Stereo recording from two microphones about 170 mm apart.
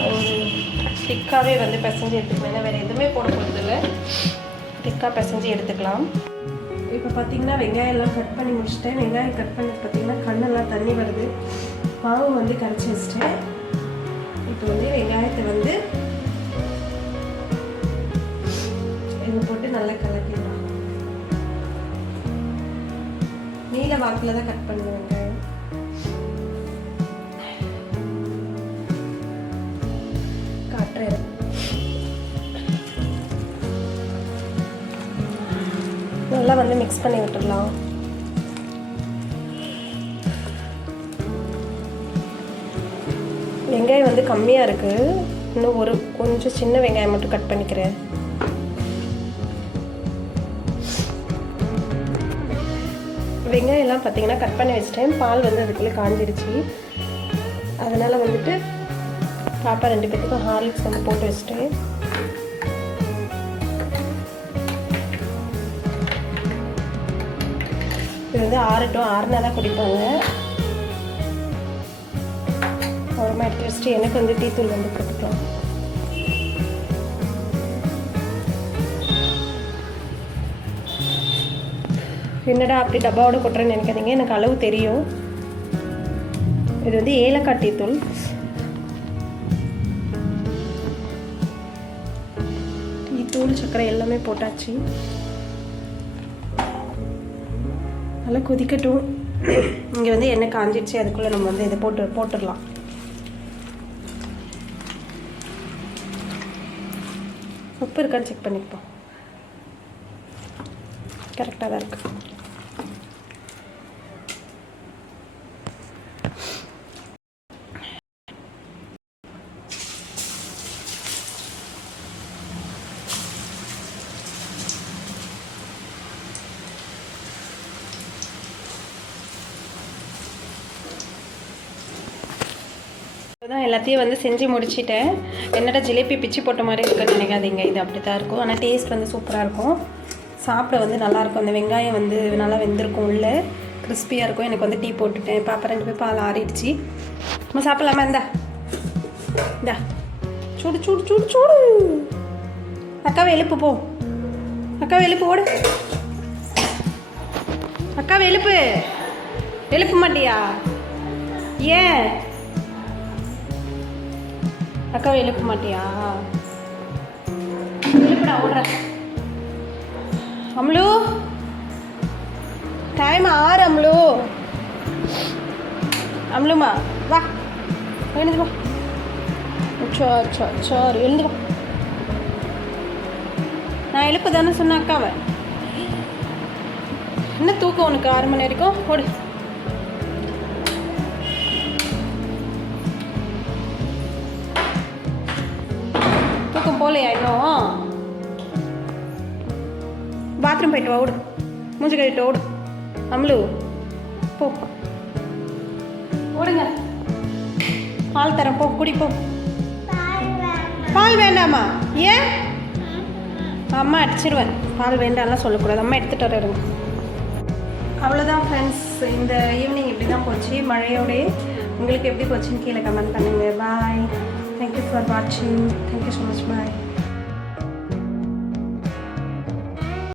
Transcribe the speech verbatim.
ஒரு திக்காகவே வந்து பிசைஞ்சு எடுத்துக்கலாம். ஏன்னா வேறு எதுவுமே போட போகிறதில்ல, திக்காக பிசைஞ்சு எடுத்துக்கலாம். இப்போ பார்த்திங்கன்னா வெங்காயம்லாம் கட் பண்ணி முடிச்சுட்டேன். வெங்காயம் கட் பண்ணி பார்த்திங்கன்னா கண்ணெல்லாம் தண்ணி வருது. மாவு வந்து கரைச்சி வச்சுட்டேன். இப்போ வந்து வெங்காயத்தை வந்து இதை போட்டு நல்லா கலக்கிடலாம். நீல வாக்கில் தான் கட் பண்ணுவேன் வெங்காயம். காட்டுறேன். நல்லா வந்து மிக்ஸ் பண்ணி விட்டுடலாம். வெங்காயம் வந்து கம்மியாக இருக்குது. இன்னும் ஒரு கொஞ்சம் சின்ன வெங்காயம் மட்டும் கட் பண்ணிக்கிறேன். வெங்காயம்லாம் பார்த்திங்கன்னா கட் பண்ணி வச்சிட்டேன். பால் வந்து அதுக்குள்ளே காஞ்சிடுச்சு. அதனால் வந்துட்டு பாப்பா ரெண்டு பேத்துக்கும் ஹார்லிக்ஸ் வந்து போட்டு வச்சிட்டேன். இது வந்து ஆறட்டும். ஆறுனா தான் குடிப்பாங்க. அப்புறமா எடுத்து வச்சுட்டு எனக்கு வந்து டீ தூள் வந்து போட்டுக்கலாம். என்னடா அப்படி டப்பாவோட கொட்டுறேன்னு நினைக்காதீங்க, எனக்கு அளவு தெரியும். இது வந்து ஏலக்காய் டீ தூள். டீ தூள் சர்க்கரை எல்லாமே போட்டாச்சு. நல்லா கொதிக்கட்டும். இங்கே வந்து எண்ணெய் காஞ்சிடுச்சு. அதுக்குள்ளே நம்ம வந்து இதை போட்டு போட்டுடலாம். உப்பு இருக்கான்னு செக் பண்ணிப்போம். கரெக்டாக தான் இருக்கு. தான் எல்லாத்தையும் வந்து செஞ்சு முடிச்சிட்டேன். என்னடா ஜிலேபி பிச்சு போட்ட மாதிரி இருக்குன்னு நினைக்காதீங்க, இது அப்படி தான் இருக்கும். ஆனால் டேஸ்ட் வந்து சூப்பராக இருக்கும். சாப்பிட வந்து நல்லாயிருக்கும். அந்த வெங்காயம் வந்து நல்லா வெந்திருக்கும், உள்ளே கிறிஸ்பியாக இருக்கும். எனக்கு வந்து டீ போட்டுட்டேன். பாப்பா ரெண்டு போய் பால் ஆறிடுச்சு. நம்ம சாப்பிட்லாமா? இந்தா இந்தா சூடு சூடு சூடு சூடு. அக்காவை எழுப்பு போ. அக்காவை எழுப்பு ஓடு. அக்காவை எழுப்பு. எழுப்ப மாட்டியா? ஏன் அக்காவை எழுப்ப மாட்டியா? எழுப்புடா, ஓடுற. அம்லு டைம் ஆறு. அம்லு அம்லுமா வா, எழுந்து வா. அச்சோ அச்சோ அச்சோ, எழுந்து வா. நான் எழுப்பு தானே சொன்னேன் அக்காவை. என்ன தூக்கம் உனக்கு ஆறு மணி வரைக்கும்? ஓடு. தூக்கம் போலையா இன்னும்? பாத்ரூம் போயிட்டு வா, ஓடு. மூஞ்சி கழிட்டு ஓடு. அம்லு போ, ஓடுங்க. பால் தரேன், போ குடி போ. பால் வேண்டாமா? ஏன்? அம்மா அடிச்சிடுவேன். பால் வேண்டாம்லாம் சொல்லக்கூடாது. அம்மா எடுத்துகிட்டு வரேங்க. அவ்வளோதான் ஃப்ரெண்ட்ஸ், இந்த ஈவினிங் இப்படி தான் போச்சு மழையோடே. உங்களுக்கு எப்படி போச்சுன்னு கீழே கமெண்ட் பண்ணுங்கள். பாய். தேங்க்யூ ஃபார் வாட்சிங். Thank you so much. பாய்.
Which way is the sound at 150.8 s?
5° left (ahead or behind).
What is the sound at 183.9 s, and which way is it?
Music, 10° left (ahead or behind).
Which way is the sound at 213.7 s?
10° left (ahead or behind).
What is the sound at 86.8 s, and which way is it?
A woman's voice, 5° left (ahead or behind).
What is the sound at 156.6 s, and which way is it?
Music, centre (ahead or behind).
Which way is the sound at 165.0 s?
Centre (ahead or behind).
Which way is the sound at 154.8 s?
Centre (ahead or behind).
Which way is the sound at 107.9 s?
5° left (ahead or behind).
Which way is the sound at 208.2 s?
10° left (ahead or behind).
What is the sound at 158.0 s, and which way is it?
A woman's voice, 10° right (ahead or behind).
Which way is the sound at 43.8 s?
5° left (ahead or behind).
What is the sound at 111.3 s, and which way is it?
Speech, 5° left (ahead or behind).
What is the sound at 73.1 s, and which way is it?
A woman's voice, centre (ahead or behind).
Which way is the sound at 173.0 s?
15° left (ahead or behind).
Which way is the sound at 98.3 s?
Centre (ahead or behind).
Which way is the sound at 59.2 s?
Centre (ahead or behind).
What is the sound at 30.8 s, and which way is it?
Music, centre (ahead or behind).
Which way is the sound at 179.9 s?
20° left (ahead or behind).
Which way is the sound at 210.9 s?
15° left (ahead or behind).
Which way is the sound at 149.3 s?
65° right (ahead or behind).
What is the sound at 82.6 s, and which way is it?
A woman's voice, 5° left (ahead or behind).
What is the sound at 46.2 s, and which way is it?
Speech, centre (ahead or behind).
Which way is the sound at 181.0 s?
40° left (ahead or behind).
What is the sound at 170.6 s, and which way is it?
A woman's voice, 10° left (ahead or behind).